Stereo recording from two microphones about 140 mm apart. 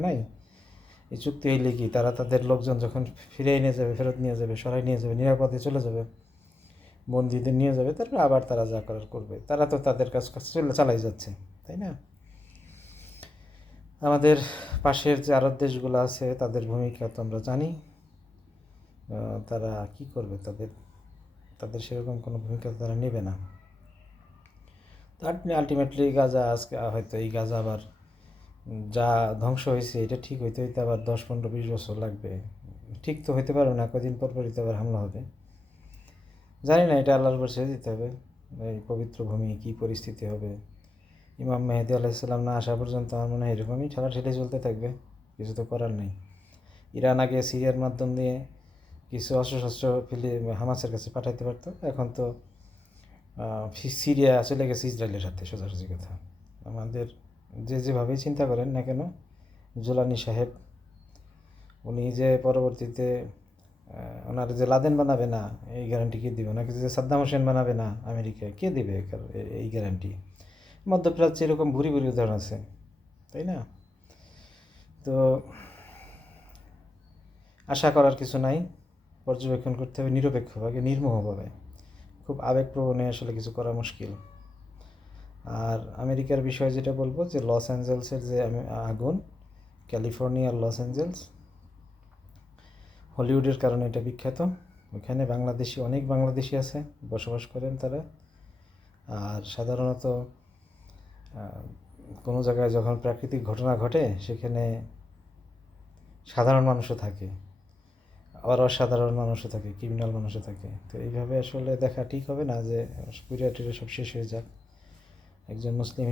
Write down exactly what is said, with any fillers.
নাই, এই চুক্তি হইলে কি তারা তাদের লোকজন যখন ফিরিয়ে নিয়ে যাবে, ফেরত নিয়ে যাবে, সরাই নিয়ে যাবে, নিরাপদে চলে যাবে, বন্দীদের নিয়ে যাবে, তারপরে আবার তারা যা করার করবে। তারা তো তাদের কাজ চলে চালাই যাচ্ছে, তাই না? আমাদের পাশের যে আরব দেশগুলো আছে তাদের ভূমিকা তো আমরা জানি, তারা কি করবে, তাদের তাদের সেরকম কোনো ভূমিকা তারা নেবে না। আলটিমেটলি গাজা আজকে হয়তো এই গাজা আবার যা ধ্বংস হয়েছে এটা ঠিক হইতে হইতে আবার দশ পনেরো বিশ বছর লাগবে। ঠিক তো হইতে পারবে না, কদিন পর পরই আবার হামলা হবে, জানি না, এটা আল্লাহর উপর ছেড়ে দিতে হবে। এই পবিত্র ভূমি কী পরিস্থিতি হবে, ইমাম মেহেদী আলাইহিস সালাম না আসা পর্যন্ত আমার মনে হয় এরকমই ঠেলা ঠেলে চলতে থাকবে, কিছু তো করার নেই। ইরান আগে সিরিয়ার মাধ্যম দিয়ে কিছু অস্ত্রশস্ত্র ফেলে হামাসের কাছে পাঠাইতে পারতো, এখন তো সিরিয়া চলে গেছে ইসরায়েলের হাতে, সোজাসুজি কথা। আমাদের যে যেভাবেই চিন্তা করেন না কেন, জোলানি সাহেব উনি যে পরবর্তীতে ওনার যে লাদেন বানাবে না এই গ্যারান্টি কে দিবে, ওনাকে যে সাদ্দাম হোসেন বানাবে না আমেরিকা কে দেবে এই গ্যারান্টি? মধ্যপ্রাচ্যে এরকম ভুরি ভুরি উদাহরণ আছে, তাই না? তো আশা করার কিছু নাই, পর্যবেক্ষণ করতে হবে নিরপেক্ষভাবে, নির্মোহভাবে। খুব আবেগপ্রবণে আসলে কিছু করা মুশকিল। আর আমেরিকার বিষয়ে যেটা বলবো, যে লস অ্যাঞ্জেলসের যে আগুন, ক্যালিফোর্নিয়ার লস অ্যাঞ্জেলস হলিউডের কারণে এটা বিখ্যাত। ওখানে বাংলাদেশি অনেক বাংলাদেশি আছে, বসবাস করেন তারা। আর সাধারণত কোনো জায়গায় যখন প্রাকৃতিক ঘটনা ঘটে সেখানে সাধারণ মানুষও থাকে, আবার অসাধারণ মানুষও থাকে, ক্রিমিনাল মানুষও থাকে। তো এইভাবে আসলে দেখা ঠিক হবে না যে কুরিয়া টুরিয়া সব শেষ হয়ে যাক। একজন মুসলিম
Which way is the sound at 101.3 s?
5° left (ahead or behind).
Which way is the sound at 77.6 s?
5° left (ahead or behind).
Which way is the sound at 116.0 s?
15° left (ahead or behind).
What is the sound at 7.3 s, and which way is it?
Speech, 10° left (ahead or behind).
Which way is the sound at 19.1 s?
10° left (ahead or behind).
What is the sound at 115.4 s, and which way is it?
Speech, 5° left (ahead or behind).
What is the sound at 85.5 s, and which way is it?
A man's voice, 5° left (ahead or behind).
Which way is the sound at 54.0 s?
5° left (ahead or behind).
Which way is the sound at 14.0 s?
10° left (ahead or behind).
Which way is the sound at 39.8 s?
10° left (ahead or behind).